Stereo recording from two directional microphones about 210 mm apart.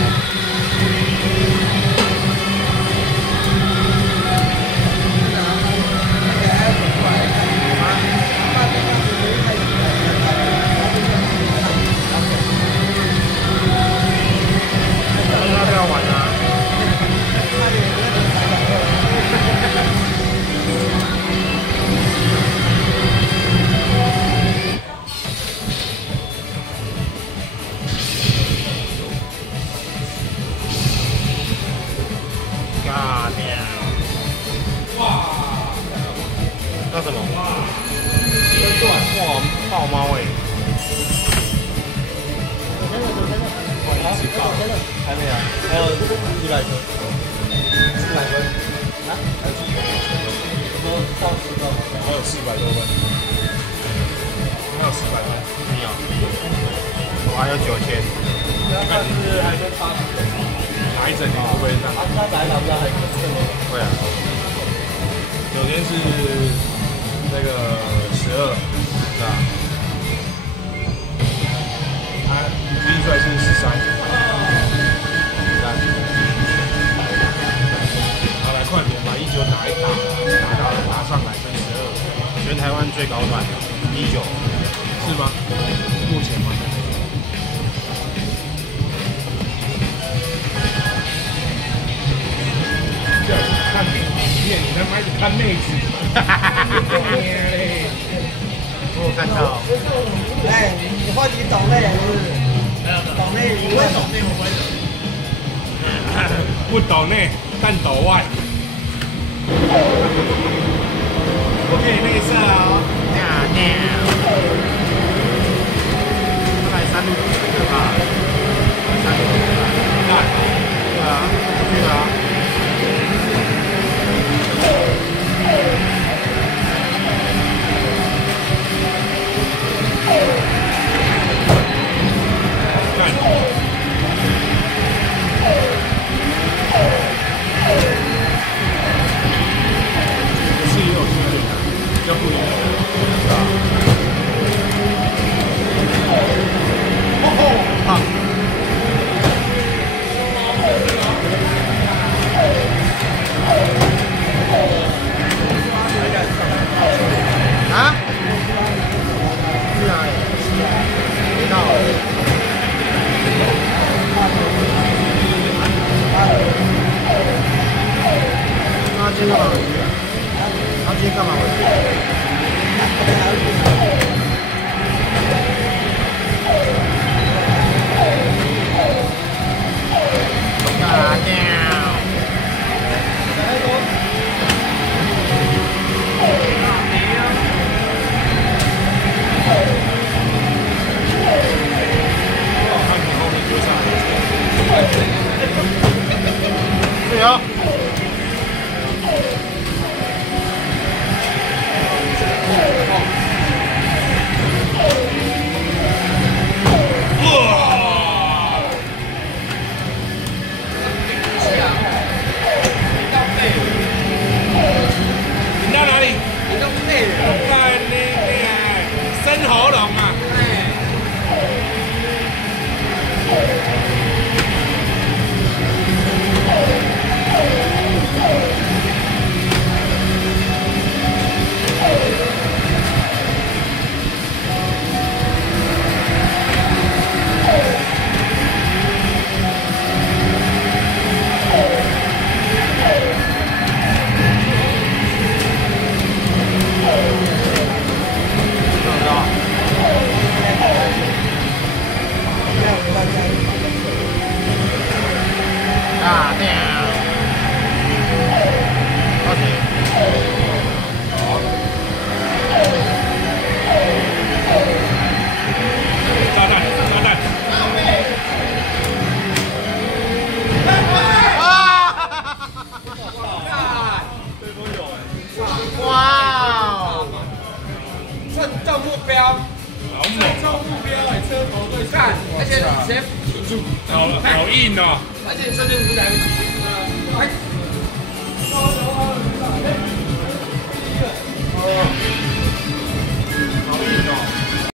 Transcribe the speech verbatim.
那什么？哇，豹猫哎！真的，真的，好，真的，还没啊？还有一百分，四百分啊？还有几分？说到十分，还有四百多分，还有四百分，你有？我还有九千。那他是还剩八十分，打一整年会不会这样？他打一打不知道还剩多少？会啊。九天是。 那个十二，是吧？它第一出来是十三，十三。好，来快点把一九打一打，打到打上来升十二，全台湾最高段一九，是吗？目前吗？这样看影片，你他妈一直看妹子。 哈哈哈哈嘞！我有看到。哎，你话题懂类是不是？懂类，我会懂内，我会懂。不懂内，但懂外。我可以内射哦。啊damn！他来三路可怕，三路可怕，看，对啊，出去了啊。 今天干嘛回去？他今天干嘛回去？啊掉！看你后面追上来。对啊。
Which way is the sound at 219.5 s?
35° left (ahead or behind).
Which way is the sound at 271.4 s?
Centre (ahead or behind).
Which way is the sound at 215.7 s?
35° left (ahead or behind).